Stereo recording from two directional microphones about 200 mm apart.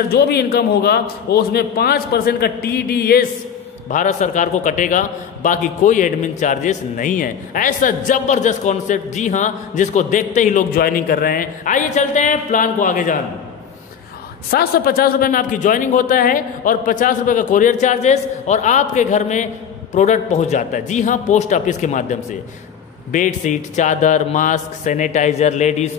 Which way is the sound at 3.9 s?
40° left (ahead or behind).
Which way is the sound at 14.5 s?
50° left (ahead or behind).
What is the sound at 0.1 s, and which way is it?
A man's voice, 50° left (ahead or behind).